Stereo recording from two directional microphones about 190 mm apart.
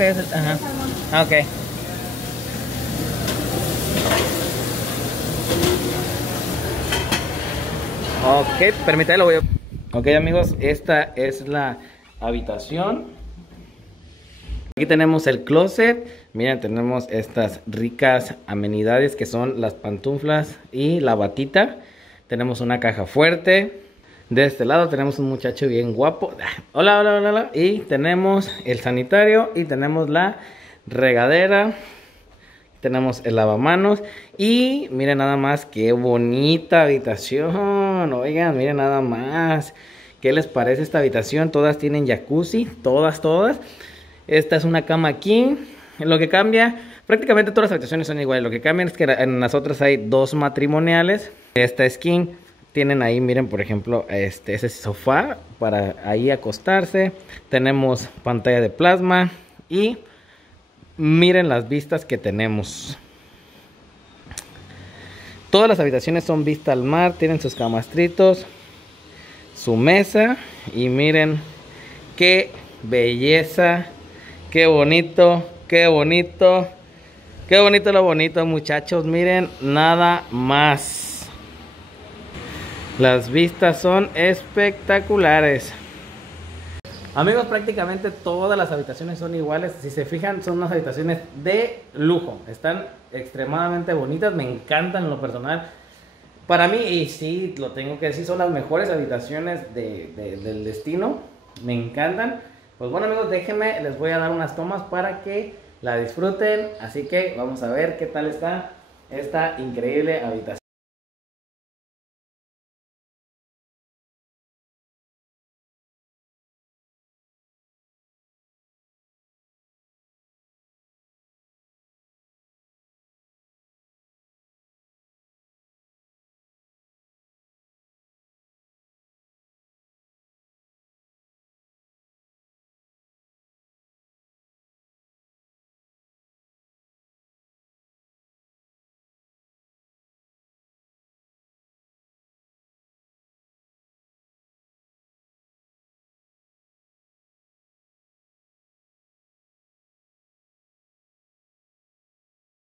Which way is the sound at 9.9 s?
Centre (ahead or behind).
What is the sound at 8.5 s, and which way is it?
Speech, 15° right (ahead or behind).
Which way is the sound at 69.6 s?
5° left (ahead or behind).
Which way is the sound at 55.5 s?
15° left (ahead or behind).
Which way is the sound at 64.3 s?
Centre (ahead or behind).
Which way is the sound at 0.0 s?
10° right (ahead or behind).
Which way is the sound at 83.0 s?
5° left (ahead or behind).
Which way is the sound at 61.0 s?
5° left (ahead or behind).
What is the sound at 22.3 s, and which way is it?
Speech, 5° left (ahead or behind).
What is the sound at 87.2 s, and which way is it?
Speech, 20° right (ahead or behind).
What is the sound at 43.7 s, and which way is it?
Speech, centre (ahead or behind).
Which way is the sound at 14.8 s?
Centre (ahead or behind).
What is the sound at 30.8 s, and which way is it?
Speech, 5° right (ahead or behind).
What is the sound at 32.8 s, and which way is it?
Speech, 5° right (ahead or behind).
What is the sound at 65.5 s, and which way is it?
A man's voice, centre (ahead or behind).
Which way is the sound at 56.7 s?
5° left (ahead or behind).